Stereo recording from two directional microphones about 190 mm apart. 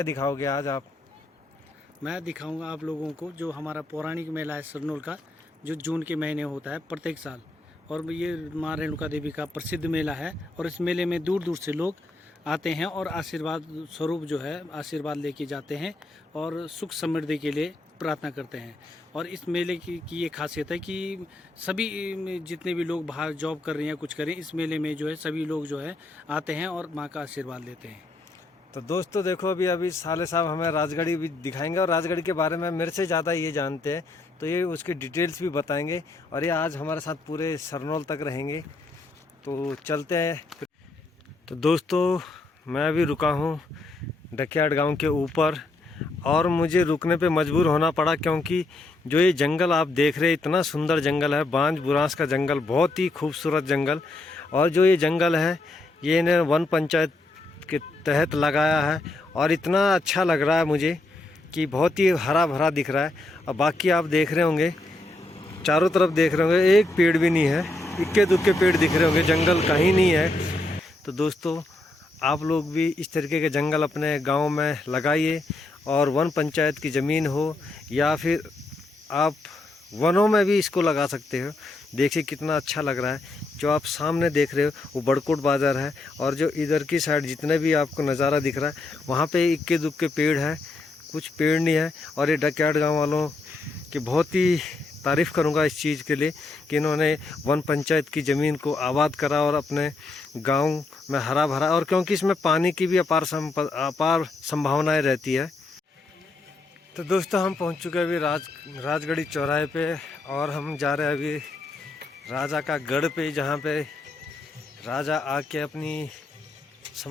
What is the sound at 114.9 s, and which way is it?
Speech, centre (ahead or behind).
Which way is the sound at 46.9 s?
10° left (ahead or behind).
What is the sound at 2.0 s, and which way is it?
Speech, 5° right (ahead or behind).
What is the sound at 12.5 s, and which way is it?
Speech, centre (ahead or behind).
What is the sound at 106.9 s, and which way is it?
Speech, centre (ahead or behind).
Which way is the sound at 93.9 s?
Centre (ahead or behind).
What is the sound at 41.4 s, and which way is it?
Speech, centre (ahead or behind).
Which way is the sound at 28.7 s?
15° left (ahead or behind).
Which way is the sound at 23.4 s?
5° right (ahead or behind).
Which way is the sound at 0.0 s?
15° left (ahead or behind).